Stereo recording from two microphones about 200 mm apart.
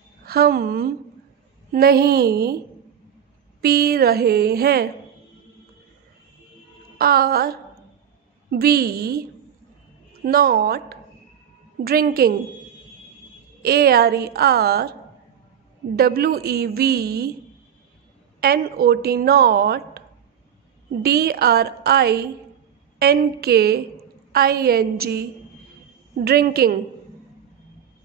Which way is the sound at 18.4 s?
50° right (ahead or behind).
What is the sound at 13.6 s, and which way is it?
A woman's voice, 50° right (ahead or behind).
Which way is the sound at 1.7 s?
50° right (ahead or behind).